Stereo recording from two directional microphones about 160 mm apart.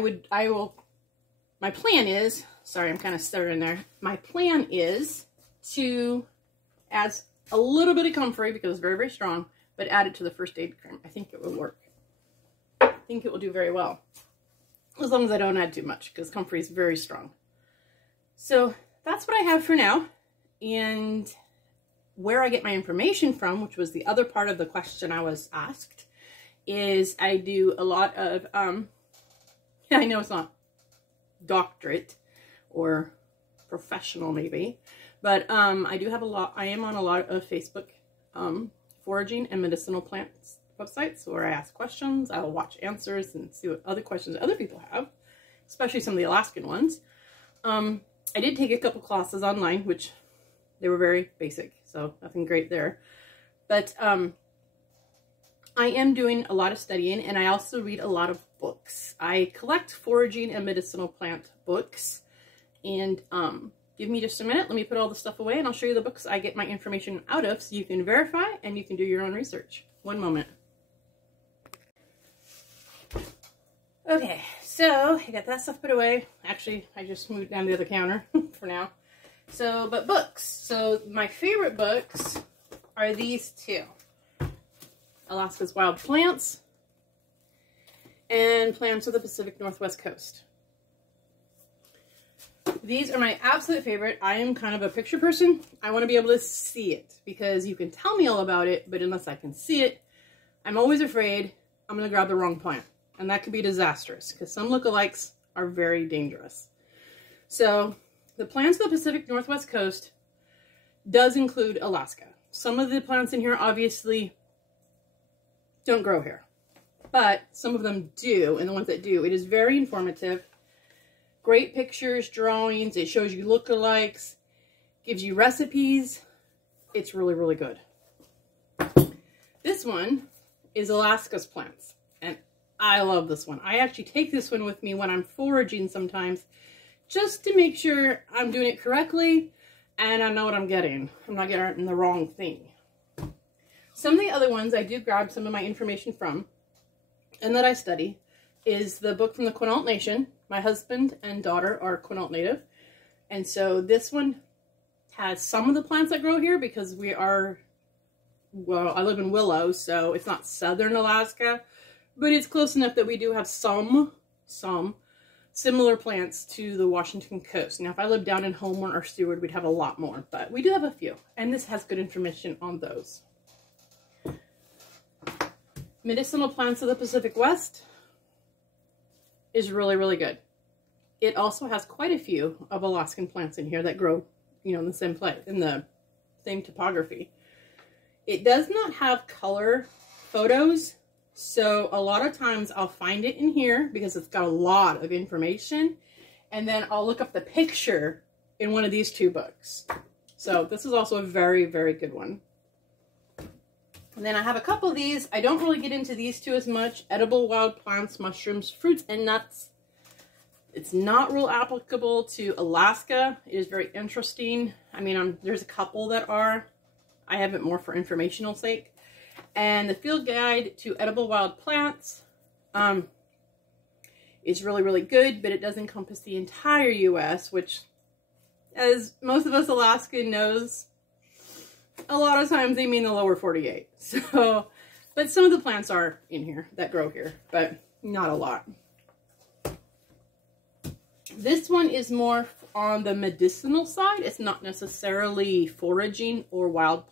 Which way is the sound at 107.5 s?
20° left (ahead or behind).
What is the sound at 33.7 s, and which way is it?
Speech, 15° left (ahead or behind).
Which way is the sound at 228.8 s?
15° left (ahead or behind).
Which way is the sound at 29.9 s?
10° left (ahead or behind).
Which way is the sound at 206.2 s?
10° left (ahead or behind).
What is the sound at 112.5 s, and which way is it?
Speech, 15° left (ahead or behind).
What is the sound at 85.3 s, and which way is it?
Speech, 20° left (ahead or behind).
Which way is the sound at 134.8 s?
20° left (ahead or behind).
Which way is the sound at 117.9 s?
20° left (ahead or behind).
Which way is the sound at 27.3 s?
15° left (ahead or behind).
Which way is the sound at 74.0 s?
15° left (ahead or behind).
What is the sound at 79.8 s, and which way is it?
A woman's voice, 10° left (ahead or behind).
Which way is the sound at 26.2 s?
15° left (ahead or behind).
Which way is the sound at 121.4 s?
20° left (ahead or behind).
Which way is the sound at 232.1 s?
15° left (ahead or behind).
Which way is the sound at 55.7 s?
10° left (ahead or behind).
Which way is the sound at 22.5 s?
15° left (ahead or behind).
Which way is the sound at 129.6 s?
15° left (ahead or behind).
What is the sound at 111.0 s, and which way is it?
Speech, 20° left (ahead or behind).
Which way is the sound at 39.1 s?
15° left (ahead or behind).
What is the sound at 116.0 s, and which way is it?
Speech, 20° left (ahead or behind).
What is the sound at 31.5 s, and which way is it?
Speech, 15° left (ahead or behind).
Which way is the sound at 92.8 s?
15° left (ahead or behind).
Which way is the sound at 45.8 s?
15° left (ahead or behind).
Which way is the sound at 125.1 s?
20° left (ahead or behind).